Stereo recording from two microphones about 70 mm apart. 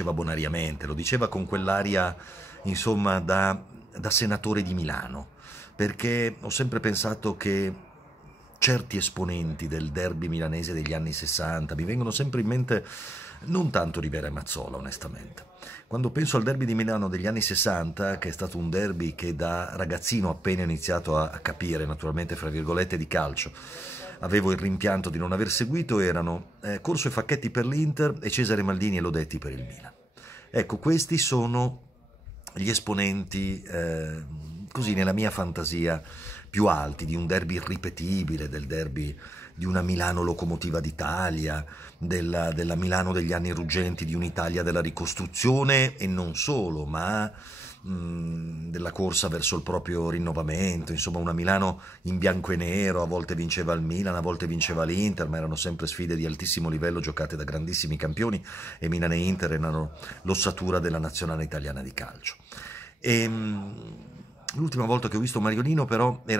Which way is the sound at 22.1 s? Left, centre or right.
Left.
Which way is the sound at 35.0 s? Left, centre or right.
Left.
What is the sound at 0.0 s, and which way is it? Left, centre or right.
Speech, left.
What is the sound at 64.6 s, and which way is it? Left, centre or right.
Speech, left.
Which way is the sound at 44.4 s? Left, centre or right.
Left.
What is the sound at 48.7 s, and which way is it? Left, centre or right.
Speech, left.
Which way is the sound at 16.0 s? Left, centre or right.
Left.